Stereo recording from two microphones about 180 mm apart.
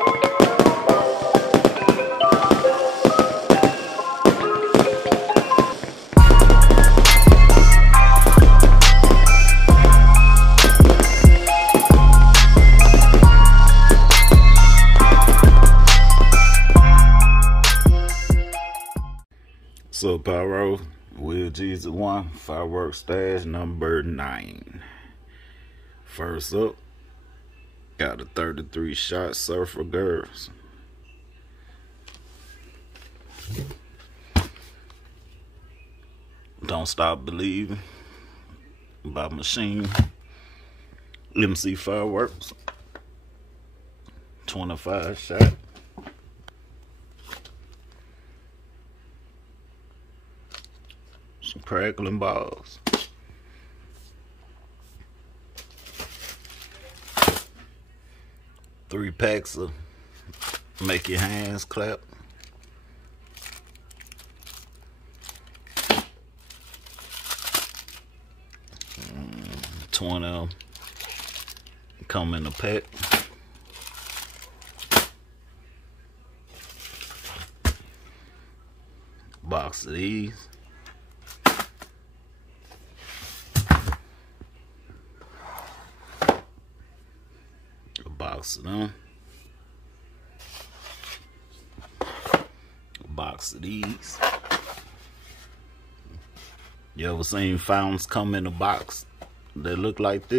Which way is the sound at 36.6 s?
Centre (ahead or behind).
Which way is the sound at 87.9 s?
Centre (ahead or behind).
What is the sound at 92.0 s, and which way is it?
Chopping, 5° left (ahead or behind).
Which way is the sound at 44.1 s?
5° right (ahead or behind).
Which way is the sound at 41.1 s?
Centre (ahead or behind).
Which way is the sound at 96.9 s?
5° left (ahead or behind).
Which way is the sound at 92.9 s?
5° right (ahead or behind).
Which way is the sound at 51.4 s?
5° left (ahead or behind).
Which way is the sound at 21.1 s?
15° left (ahead or behind).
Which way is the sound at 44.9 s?
15° right (ahead or behind).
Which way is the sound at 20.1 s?
5° left (ahead or behind).